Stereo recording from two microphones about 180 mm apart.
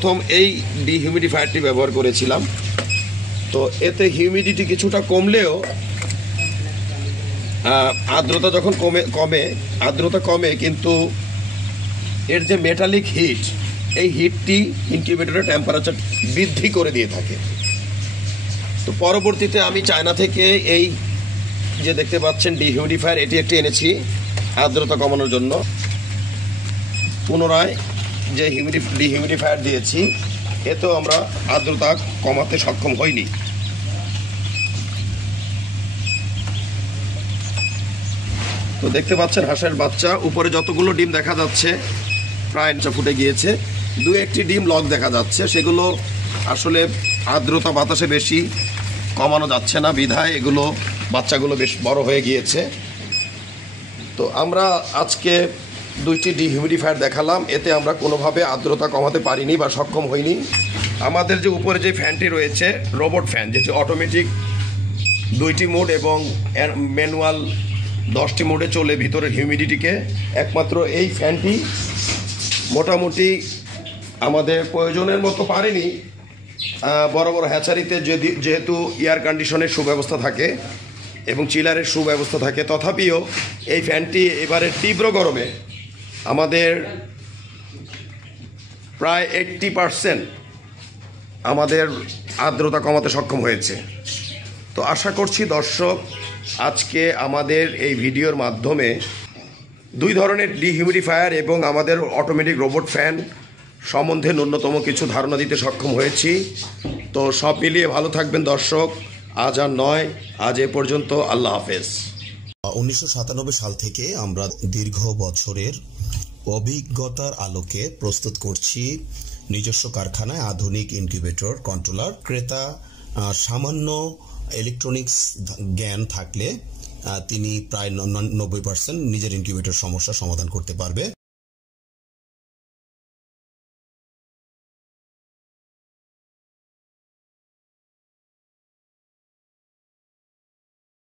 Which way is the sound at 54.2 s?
5° left (ahead or behind).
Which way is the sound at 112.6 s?
25° right (ahead or behind).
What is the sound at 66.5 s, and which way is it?
A man's voice, 10° left (ahead or behind).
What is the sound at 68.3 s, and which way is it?
A man's voice, 5° left (ahead or behind).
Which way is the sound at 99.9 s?
5° left (ahead or behind).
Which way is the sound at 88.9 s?
Centre (ahead or behind).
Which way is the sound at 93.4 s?
15° right (ahead or behind).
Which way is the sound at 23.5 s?
20° right (ahead or behind).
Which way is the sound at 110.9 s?
10° right (ahead or behind).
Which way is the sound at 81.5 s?
5° left (ahead or behind).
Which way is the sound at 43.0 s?
15° left (ahead or behind).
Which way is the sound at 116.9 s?
40° right (ahead or behind).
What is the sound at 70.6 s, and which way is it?
A man's voice, 20° left (ahead or behind).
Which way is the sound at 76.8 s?
20° left (ahead or behind).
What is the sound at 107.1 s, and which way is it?
A man's voice, 10° right (ahead or behind).